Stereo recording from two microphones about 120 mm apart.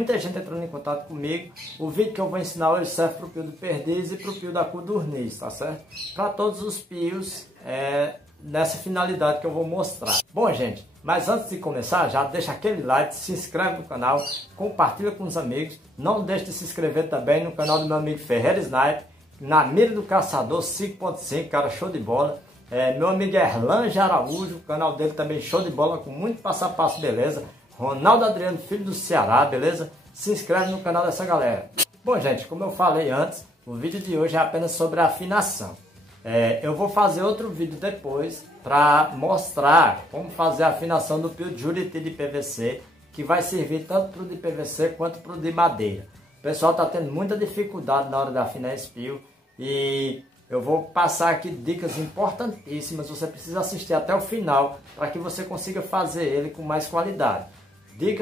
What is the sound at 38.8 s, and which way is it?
Speech, 5° right (ahead or behind).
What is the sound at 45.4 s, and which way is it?
Speech, 5° right (ahead or behind).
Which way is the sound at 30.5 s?
15° right (ahead or behind).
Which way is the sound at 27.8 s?
15° right (ahead or behind).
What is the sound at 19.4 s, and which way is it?
A man's voice, 15° right (ahead or behind).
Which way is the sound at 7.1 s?
5° right (ahead or behind).